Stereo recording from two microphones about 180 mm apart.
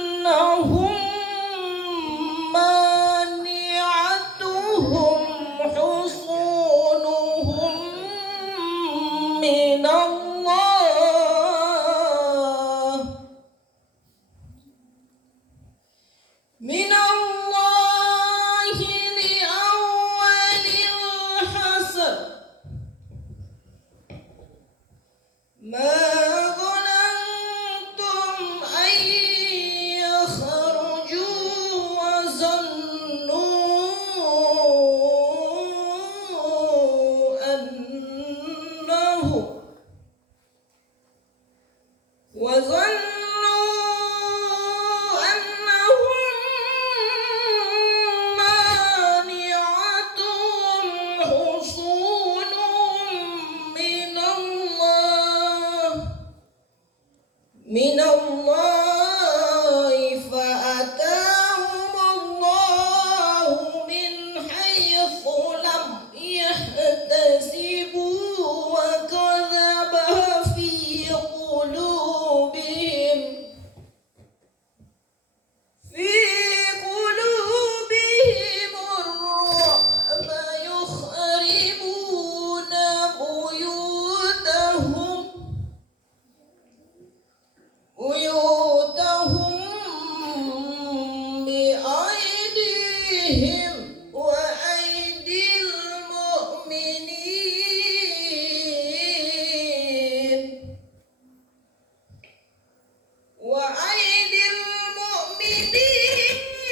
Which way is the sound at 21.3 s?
40° left (ahead or behind).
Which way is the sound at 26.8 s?
45° left (ahead or behind).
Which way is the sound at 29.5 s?
60° left (ahead or behind).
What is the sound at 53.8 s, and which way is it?
Singing, 65° left (ahead or behind).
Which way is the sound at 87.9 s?
30° right (ahead or behind).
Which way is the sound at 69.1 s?
35° left (ahead or behind).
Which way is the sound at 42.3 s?
65° left (ahead or behind).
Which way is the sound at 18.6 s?
30° left (ahead or behind).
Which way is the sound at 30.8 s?
60° left (ahead or behind).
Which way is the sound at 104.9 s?
60° right (ahead or behind).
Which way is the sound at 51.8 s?
60° left (ahead or behind).